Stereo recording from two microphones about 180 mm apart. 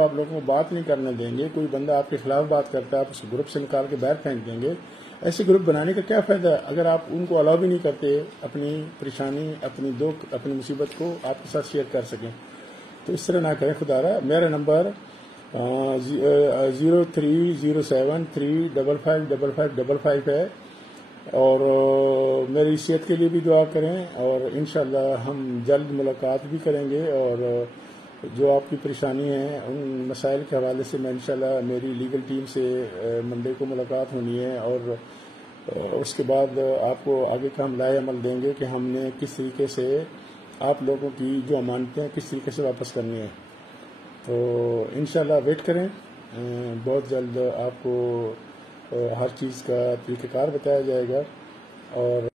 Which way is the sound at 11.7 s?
25° left (ahead or behind).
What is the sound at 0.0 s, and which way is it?
A man's voice, 30° left (ahead or behind).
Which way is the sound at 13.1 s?
25° left (ahead or behind).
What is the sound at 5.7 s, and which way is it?
A man's voice, 30° left (ahead or behind).